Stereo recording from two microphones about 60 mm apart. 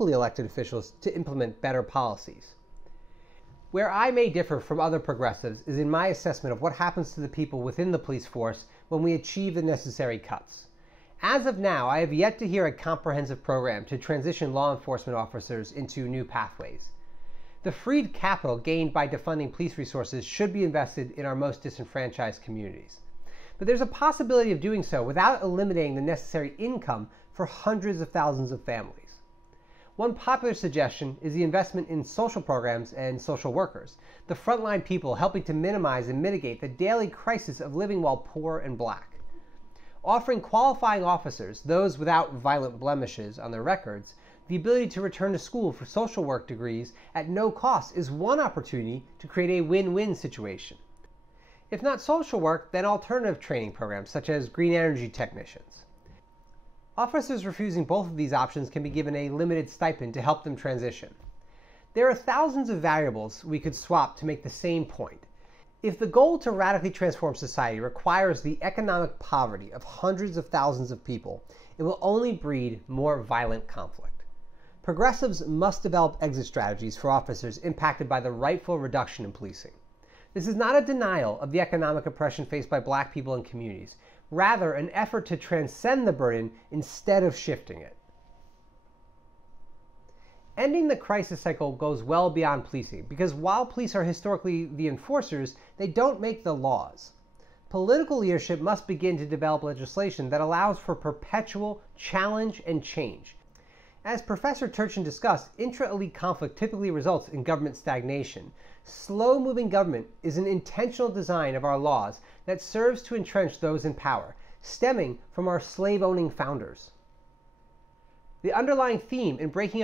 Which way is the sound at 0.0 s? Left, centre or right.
Right.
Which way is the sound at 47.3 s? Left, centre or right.
Right.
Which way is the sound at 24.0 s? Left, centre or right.
Right.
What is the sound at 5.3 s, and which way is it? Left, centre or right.
Speech, right.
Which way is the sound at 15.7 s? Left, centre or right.
Right.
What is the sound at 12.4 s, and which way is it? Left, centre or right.
Speech, centre.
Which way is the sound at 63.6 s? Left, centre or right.
Right.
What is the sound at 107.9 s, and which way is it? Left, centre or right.
Speech, centre.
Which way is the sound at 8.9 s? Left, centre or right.
Right.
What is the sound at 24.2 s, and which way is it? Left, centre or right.
Speech, centre.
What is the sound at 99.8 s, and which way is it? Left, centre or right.
Speech, right.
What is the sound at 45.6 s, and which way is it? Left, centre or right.
Speech, centre.